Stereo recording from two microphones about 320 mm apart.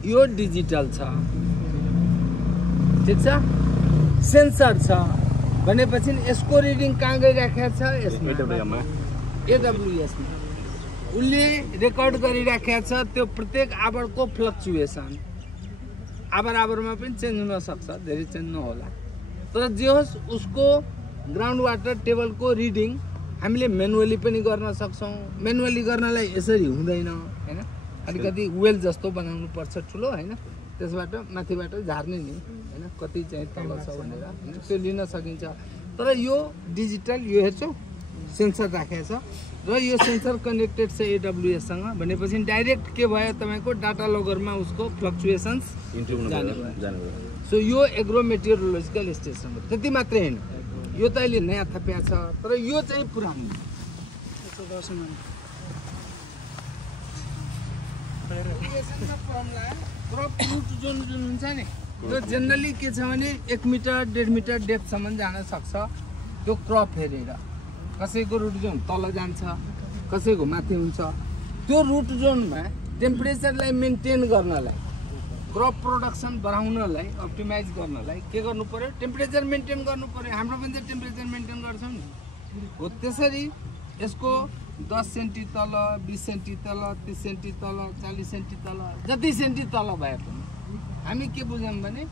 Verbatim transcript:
यो डिजिटल छ, ठीक छ, सेन्सर छ भनेपछि यसको रिडिङ कहाँ गइराखेको छ, यसमा एडब्ल्युएस मा उसले रेकर्ड गरिराखेको छ। त्यो प्रत्येक आवरको फ्लक्चुएसन आवर आवरमा पनि चेन्ज हुन सक्छ, धेरै चेन्ज नहोला, तर जे होस् उसको ग्राउन्ड वाटर टेबलको रिडिङ हामीले म्यानुअली पनि गर्न सक्छौँ। म्यानुअली गर्नलाई यसरी हुँदैन हैन, अलिकति वेल जस्तो बनाउनु पर्छ ठुलो हैन, त्यसबाट माथिबाट झार्ने नि हैन, कति चाहिँ तल छ भनेर हैन, त्यो लिन सकिन्छ। तर यो डिजिटल यो हेर्छौ सेन्सर राखेको छ र यो सेन्सर कनेक्टेड छ एडब्ल्युएस सँग भनेपछि डाइरेक्ट के भयो तपाईको डाटा लगरमा उसको फ्लक्चुएसन्स जाने भयो। सो यो एग्रोमेटेरियोलोजिकल स्टेसन हो। त्यति मात्रै हैन, यो त अहिले नयाँ थपिया छ, तर यो चाहिँ पुरानो क्रप रुट जोन जुन हुन्छ नि त्यो जेनरली के छ भने एक मिटर डेढ मिटर डेप्थसम्म जान सक्छ। त्यो क्रप हेरेर कसैको रुट जोन तल जान्छ, कसैको माथि हुन्छ। त्यो रुट जोनमा टेम्परेचरलाई मेन्टेन गर्नलाई, क्रप प्रोडक्सन बढाउनलाई, अप्टिमाइज गर्नलाई के गर्नु पर्यो, टेम्परेचर मेन्टेन गर्नु पर्यो। हाम्रो पनि त टेम्परेचर मेन्टेन गर्छौँ नि हो। त्यसरी यसको दस सेन्टी तल, बीस सेन्टी तल, तीस सेन्टी तल, चालीस सेन्टी तल, जति सेन्टी तल भए पनि हामी के बुझ्यौँ भने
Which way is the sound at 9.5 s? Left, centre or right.
Right.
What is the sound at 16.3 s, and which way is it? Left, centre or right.
A man's voice, centre.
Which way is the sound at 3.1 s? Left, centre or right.
Centre.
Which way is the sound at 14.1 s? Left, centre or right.
Centre.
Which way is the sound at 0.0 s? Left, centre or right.
Centre.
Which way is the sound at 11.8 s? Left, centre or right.
Centre.